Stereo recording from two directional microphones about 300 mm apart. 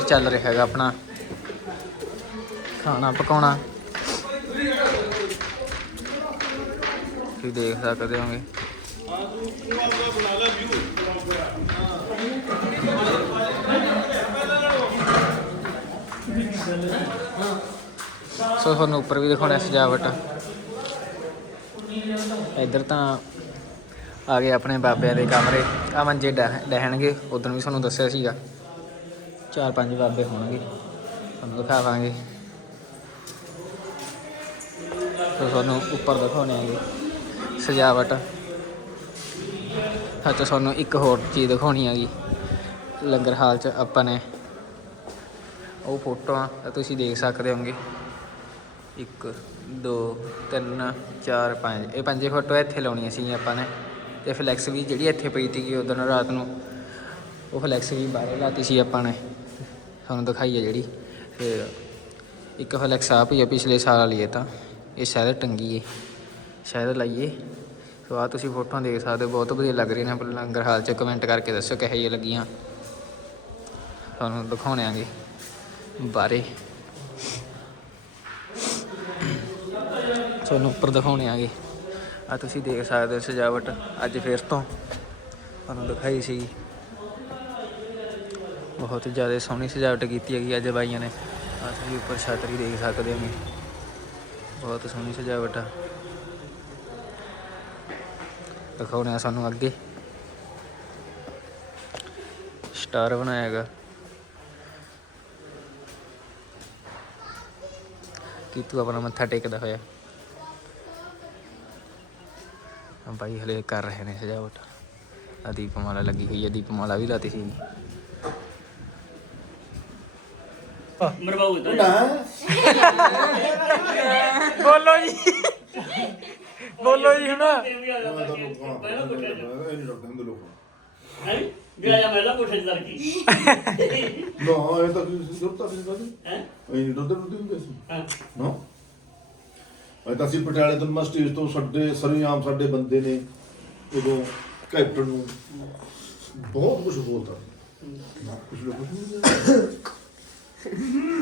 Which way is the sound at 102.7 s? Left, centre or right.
Centre.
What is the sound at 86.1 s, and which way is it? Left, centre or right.
A man's voice, centre.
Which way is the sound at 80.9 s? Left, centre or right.
Centre.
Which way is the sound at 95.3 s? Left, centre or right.
Centre.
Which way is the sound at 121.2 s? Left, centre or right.
Left.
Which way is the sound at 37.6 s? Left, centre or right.
Centre.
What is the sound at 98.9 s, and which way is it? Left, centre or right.
Speech, centre.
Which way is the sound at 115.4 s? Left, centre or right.
Centre.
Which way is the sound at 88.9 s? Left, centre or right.
Centre.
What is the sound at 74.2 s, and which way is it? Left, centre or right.
A man's voice, centre.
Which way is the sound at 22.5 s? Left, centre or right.
Left.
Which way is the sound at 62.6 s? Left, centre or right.
Centre.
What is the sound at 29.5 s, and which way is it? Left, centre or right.
Speech, centre.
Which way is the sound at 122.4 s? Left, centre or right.
Centre.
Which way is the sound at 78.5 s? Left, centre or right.
Left.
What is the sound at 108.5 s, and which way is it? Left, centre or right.
Speech, centre.